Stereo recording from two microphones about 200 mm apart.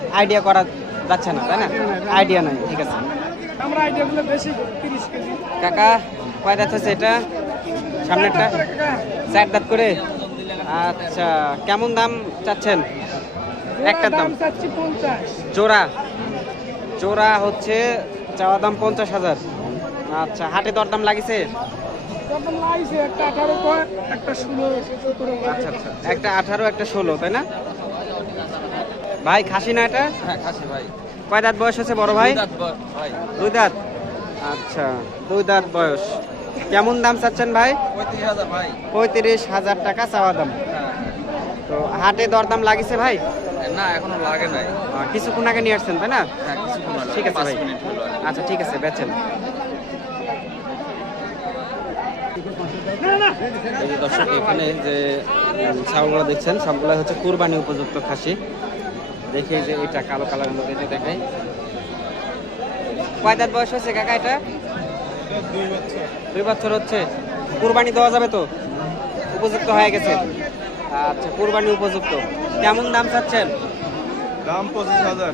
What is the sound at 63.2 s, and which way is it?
Speech, centre (ahead or behind).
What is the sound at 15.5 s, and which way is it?
A man's voice, centre (ahead or behind).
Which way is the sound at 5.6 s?
10° right (ahead or behind).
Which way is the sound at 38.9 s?
Centre (ahead or behind).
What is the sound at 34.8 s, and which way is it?
Speech, 15° right (ahead or behind).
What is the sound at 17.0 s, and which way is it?
A man's voice, centre (ahead or behind).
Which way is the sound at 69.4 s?
5° right (ahead or behind).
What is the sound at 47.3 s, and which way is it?
Speech, centre (ahead or behind).